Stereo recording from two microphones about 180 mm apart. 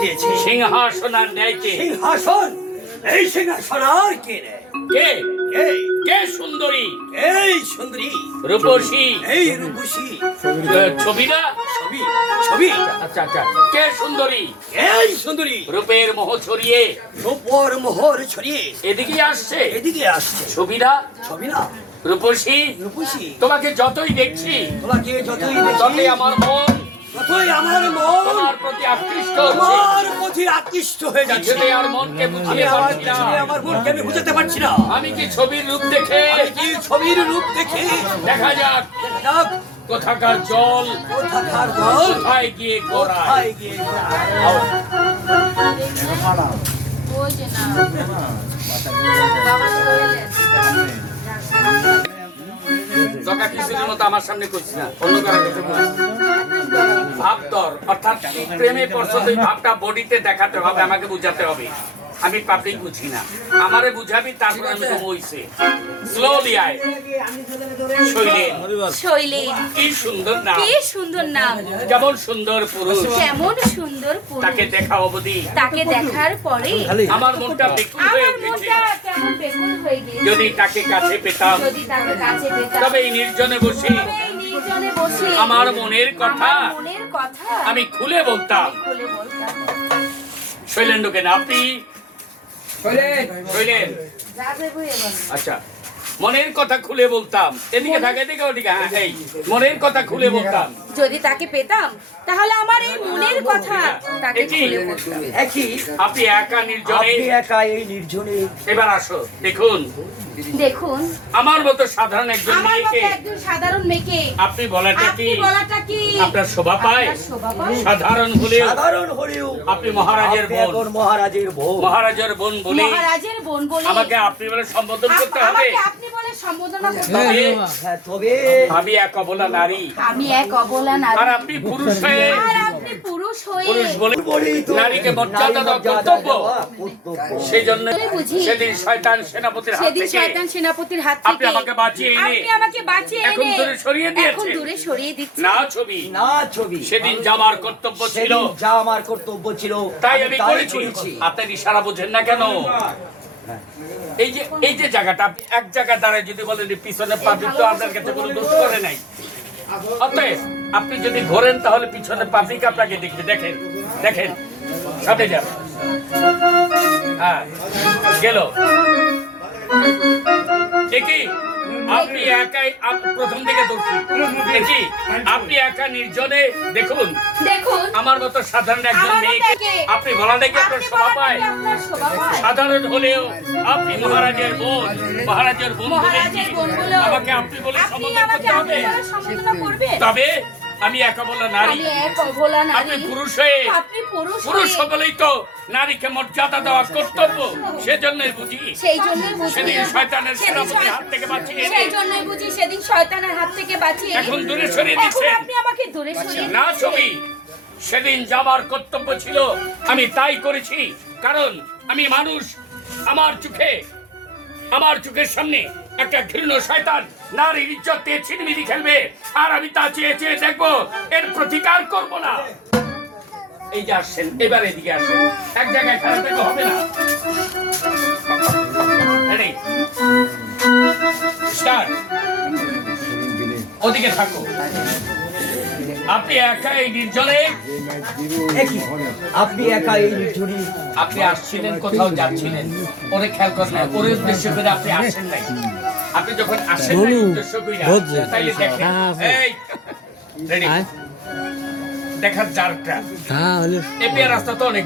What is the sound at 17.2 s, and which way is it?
A man's voice, centre (ahead or behind).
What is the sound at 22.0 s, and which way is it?
A woman's voice, 15° left (ahead or behind).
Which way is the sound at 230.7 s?
5° right (ahead or behind).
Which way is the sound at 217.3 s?
15° right (ahead or behind).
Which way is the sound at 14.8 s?
5° right (ahead or behind).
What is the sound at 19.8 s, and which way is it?
Speech, 5° right (ahead or behind).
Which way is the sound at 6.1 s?
30° left (ahead or behind).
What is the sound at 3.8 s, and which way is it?
Speech, 10° right (ahead or behind).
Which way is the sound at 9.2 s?
5° right (ahead or behind).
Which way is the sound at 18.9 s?
20° left (ahead or behind).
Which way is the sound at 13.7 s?
15° left (ahead or behind).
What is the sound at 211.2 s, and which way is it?
Speech, 30° right (ahead or behind).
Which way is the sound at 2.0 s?
Centre (ahead or behind).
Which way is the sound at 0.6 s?
15° left (ahead or behind).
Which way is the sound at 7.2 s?
Centre (ahead or behind).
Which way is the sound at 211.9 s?
45° right (ahead or behind).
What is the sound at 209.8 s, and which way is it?
Speech, centre (ahead or behind).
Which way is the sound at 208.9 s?
10° left (ahead or behind).